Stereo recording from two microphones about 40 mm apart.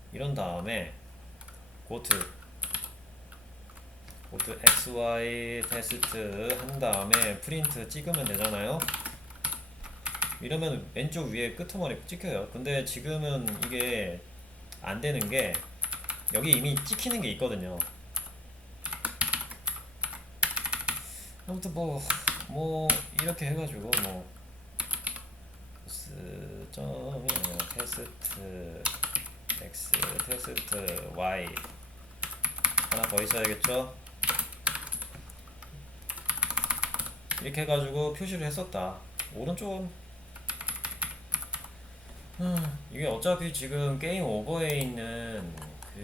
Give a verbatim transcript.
이런 다음에 고트 고트 xy 테스트 한 다음에 프린트 찍으면 되잖아요. 이러면 왼쪽 위에 끄트머리 찍혀요. 근데 지금은 이게 안 되는 게 여기 이미 찍히는 게 있거든요. 아무튼 뭐, 뭐 이렇게 해가지고 뭐 점이 테스트 x 테스트 y 하나 더 있어야겠죠. 이렇게 해가지고 표시를 했었다. 오른쪽 음, 이게 어차피 지금 게임 오버에 있는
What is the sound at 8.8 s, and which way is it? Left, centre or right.
Typing, right.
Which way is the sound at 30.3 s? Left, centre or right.
Right.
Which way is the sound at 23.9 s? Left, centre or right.
Right.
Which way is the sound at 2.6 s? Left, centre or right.
Right.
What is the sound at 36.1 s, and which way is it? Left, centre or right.
Typing, right.